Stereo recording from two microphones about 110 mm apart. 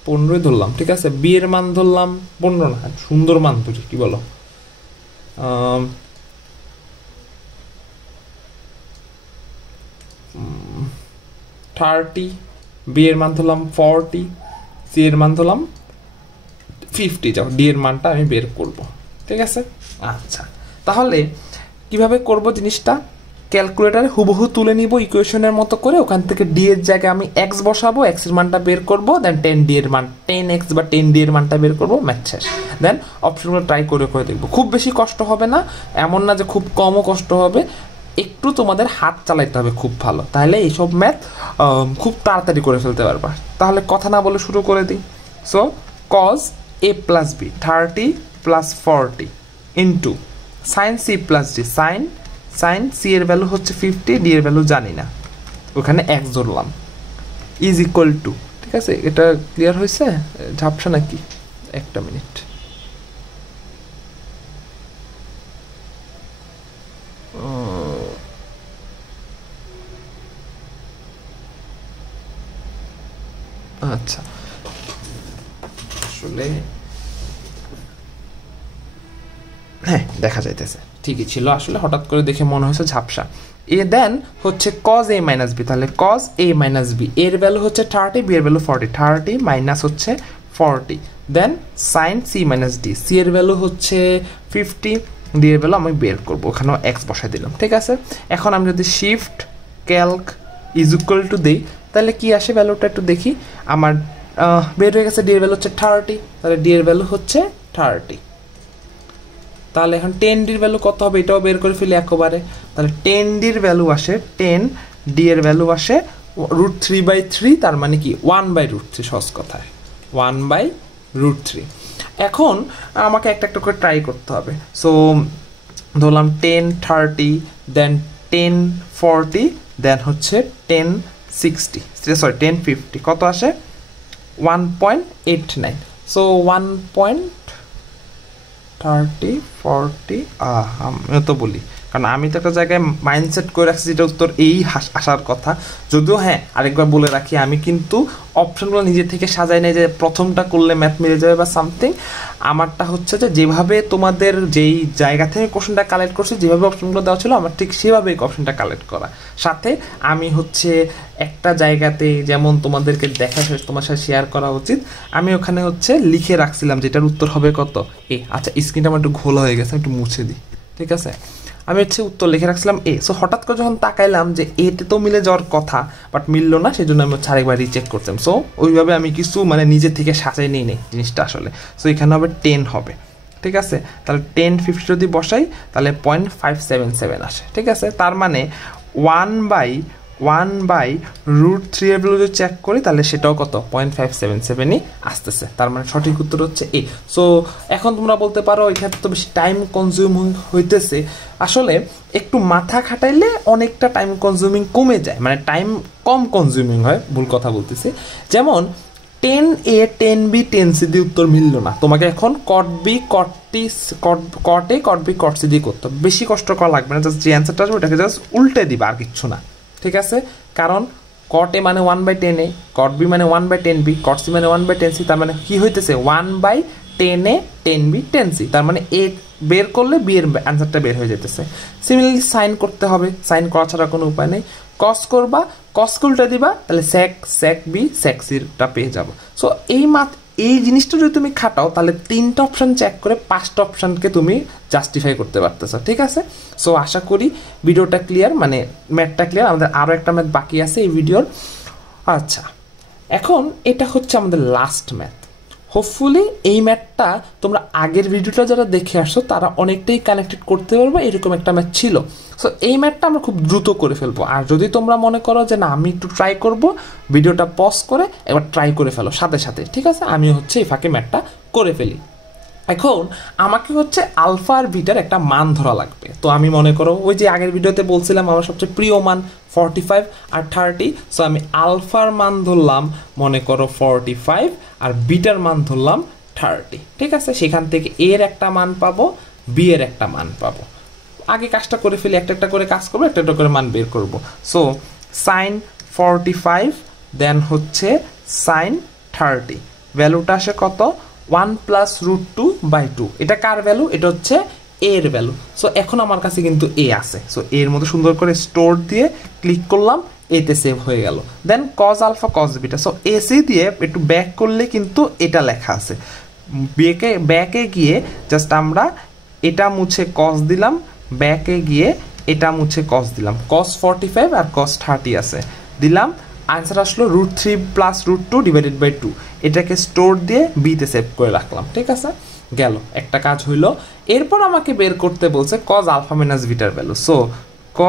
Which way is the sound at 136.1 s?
65° left (ahead or behind).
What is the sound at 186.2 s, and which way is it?
Speech, 20° left (ahead or behind).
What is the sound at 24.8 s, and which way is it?
Speech, 60° left (ahead or behind).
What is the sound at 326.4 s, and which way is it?
A woman's voice, 30° left (ahead or behind).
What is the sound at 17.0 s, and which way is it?
Speech, 90° left.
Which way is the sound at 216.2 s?
25° left (ahead or behind).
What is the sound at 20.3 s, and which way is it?
Speech, 40° left (ahead or behind).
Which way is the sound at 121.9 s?
45° left (ahead or behind).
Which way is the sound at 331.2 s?
45° left (ahead or behind).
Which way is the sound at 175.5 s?
20° left (ahead or behind).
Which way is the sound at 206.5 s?
40° left (ahead or behind).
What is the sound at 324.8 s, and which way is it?
Speech, 15° left (ahead or behind).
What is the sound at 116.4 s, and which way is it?
Speech, 45° left (ahead or behind).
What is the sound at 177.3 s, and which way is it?
Speech, 25° left (ahead or behind).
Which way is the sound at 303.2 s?
30° left (ahead or behind).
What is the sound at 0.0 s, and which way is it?
Speech, 90° left.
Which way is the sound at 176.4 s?
30° left (ahead or behind).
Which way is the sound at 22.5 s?
60° left (ahead or behind).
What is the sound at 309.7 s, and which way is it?
Speech, 35° left (ahead or behind).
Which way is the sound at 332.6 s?
45° left (ahead or behind).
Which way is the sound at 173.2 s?
35° left (ahead or behind).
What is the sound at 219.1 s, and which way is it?
Speech, 40° left (ahead or behind).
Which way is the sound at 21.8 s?
60° left (ahead or behind).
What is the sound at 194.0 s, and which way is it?
Speech, 15° left (ahead or behind).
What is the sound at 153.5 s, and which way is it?
Speech, 20° left (ahead or behind).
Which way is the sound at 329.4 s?
20° left (ahead or behind).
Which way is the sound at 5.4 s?
90° left.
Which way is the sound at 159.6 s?
25° left (ahead or behind).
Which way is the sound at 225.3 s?
35° left (ahead or behind).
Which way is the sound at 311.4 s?
30° left (ahead or behind).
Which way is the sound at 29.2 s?
40° left (ahead or behind).